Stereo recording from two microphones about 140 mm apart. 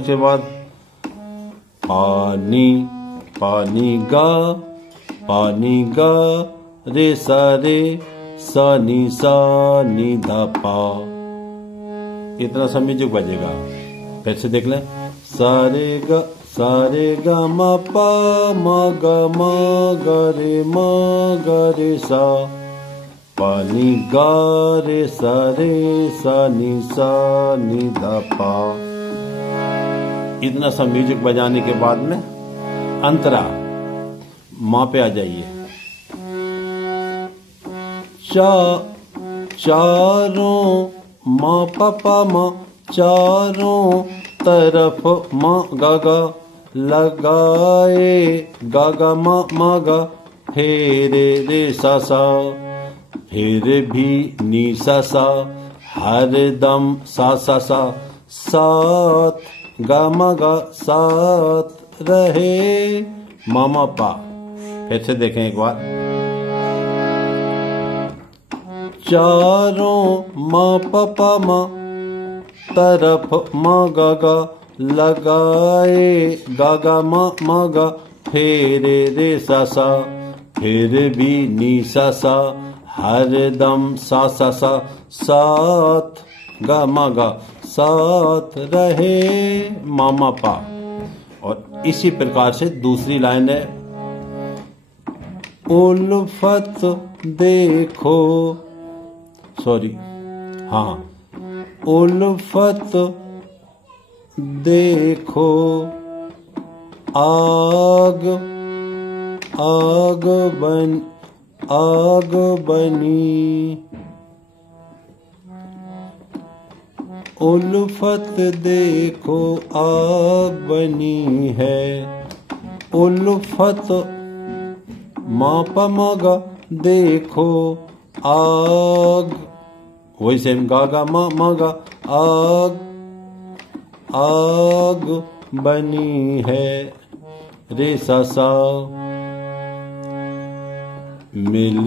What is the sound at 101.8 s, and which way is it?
Mantra, 40° left (ahead or behind).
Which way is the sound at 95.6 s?
40° left (ahead or behind).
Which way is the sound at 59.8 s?
40° left (ahead or behind).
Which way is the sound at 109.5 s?
40° left (ahead or behind).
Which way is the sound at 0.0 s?
25° left (ahead or behind).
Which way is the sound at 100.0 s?
35° right (ahead or behind).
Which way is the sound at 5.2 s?
40° left (ahead or behind).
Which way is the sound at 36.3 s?
30° right (ahead or behind).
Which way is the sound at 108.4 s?
35° right (ahead or behind).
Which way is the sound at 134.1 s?
40° left (ahead or behind).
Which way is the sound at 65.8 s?
35° right (ahead or behind).